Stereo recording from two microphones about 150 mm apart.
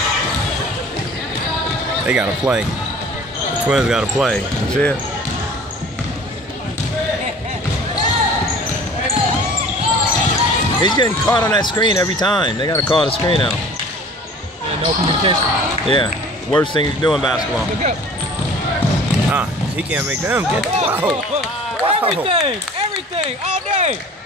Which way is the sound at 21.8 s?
40° right (ahead or behind).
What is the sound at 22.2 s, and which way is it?
Speech, 40° right (ahead or behind).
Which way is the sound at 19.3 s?
10° right (ahead or behind).